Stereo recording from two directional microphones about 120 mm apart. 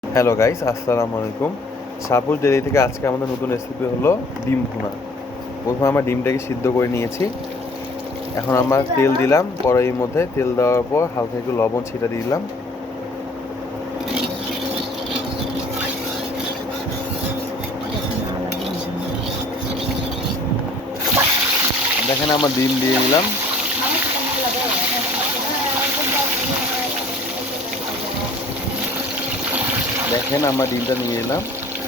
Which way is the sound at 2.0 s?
20° left (ahead or behind).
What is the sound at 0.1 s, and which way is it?
Speech, 25° left (ahead or behind).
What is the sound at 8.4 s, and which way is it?
Speech, 20° left (ahead or behind).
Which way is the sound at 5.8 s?
20° left (ahead or behind).